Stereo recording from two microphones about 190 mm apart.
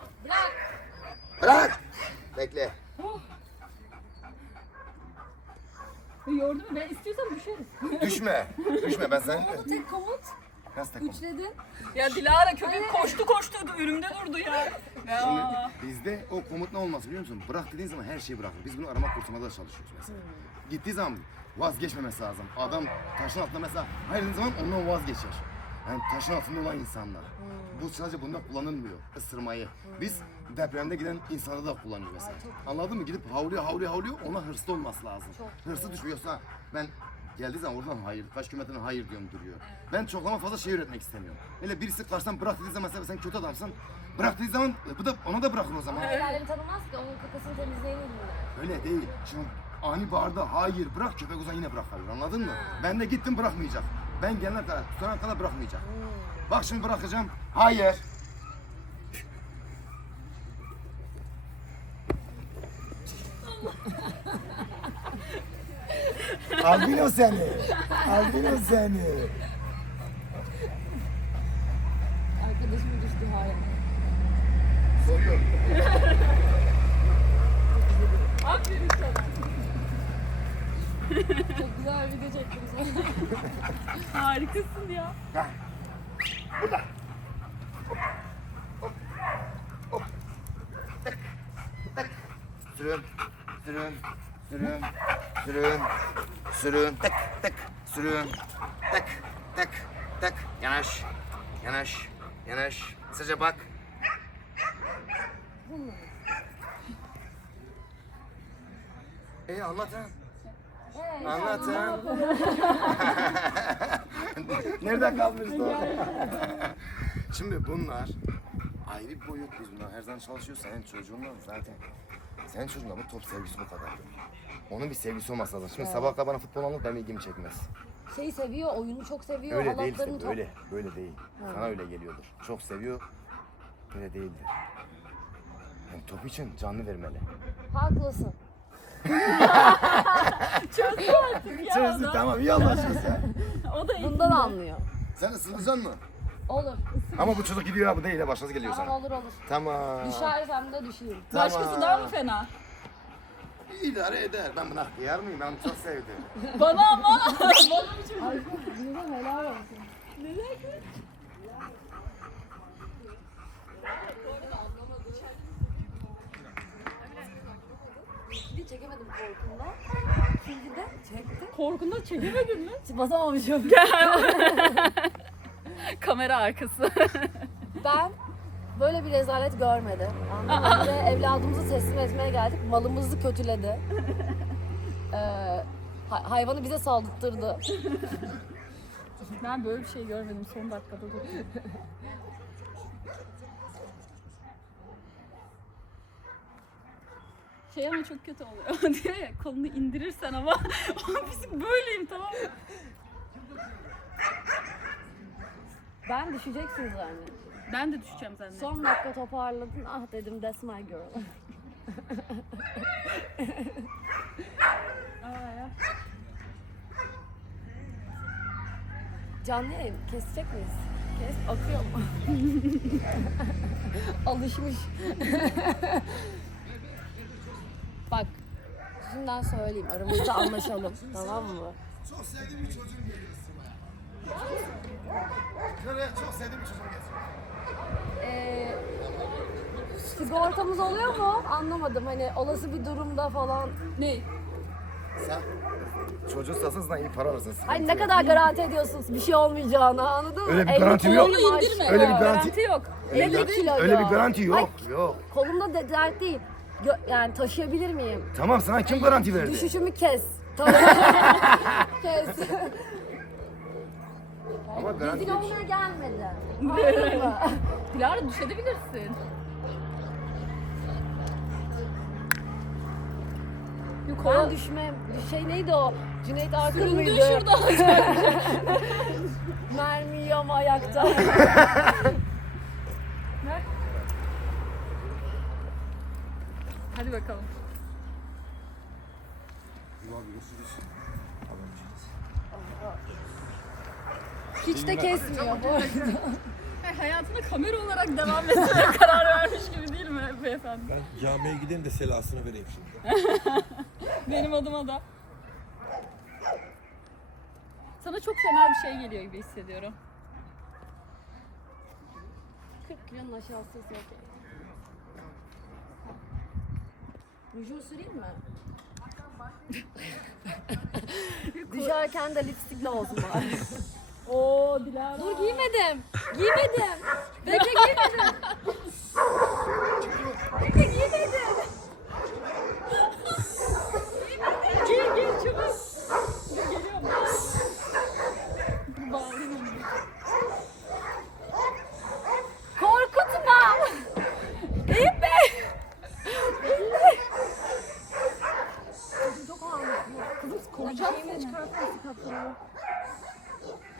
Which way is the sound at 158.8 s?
Centre (ahead or behind).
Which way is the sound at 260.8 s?
Centre (ahead or behind).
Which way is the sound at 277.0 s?
20° right (ahead or behind).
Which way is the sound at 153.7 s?
50° right (ahead or behind).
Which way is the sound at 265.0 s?
Centre (ahead or behind).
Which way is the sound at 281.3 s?
Centre (ahead or behind).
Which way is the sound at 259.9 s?
15° left (ahead or behind).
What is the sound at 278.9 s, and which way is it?
Chuckle, 15° right (ahead or behind).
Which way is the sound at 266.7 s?
5° right (ahead or behind).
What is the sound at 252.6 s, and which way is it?
Speech, 5° right (ahead or behind).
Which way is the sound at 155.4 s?
Centre (ahead or behind).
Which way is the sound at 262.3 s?
15° left (ahead or behind).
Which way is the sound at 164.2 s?
50° left (ahead or behind).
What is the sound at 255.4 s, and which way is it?
Speech, 15° left (ahead or behind).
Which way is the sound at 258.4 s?
Centre (ahead or behind).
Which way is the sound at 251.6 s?
25° right (ahead or behind).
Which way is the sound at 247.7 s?
10° left (ahead or behind).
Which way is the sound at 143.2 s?
10° left (ahead or behind).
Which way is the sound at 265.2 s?
25° left (ahead or behind).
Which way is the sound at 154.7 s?
15° right (ahead or behind).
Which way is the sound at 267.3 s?
10° left (ahead or behind).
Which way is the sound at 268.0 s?
Centre (ahead or behind).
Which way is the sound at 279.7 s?
15° left (ahead or behind).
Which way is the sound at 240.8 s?
15° left (ahead or behind).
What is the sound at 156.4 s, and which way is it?
Speech, 20° left (ahead or behind).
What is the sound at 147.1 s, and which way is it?
A man's voice, centre (ahead or behind).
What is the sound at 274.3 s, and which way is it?
Speech, 15° left (ahead or behind).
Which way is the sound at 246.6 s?
5° right (ahead or behind).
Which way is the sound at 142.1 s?
15° right (ahead or behind).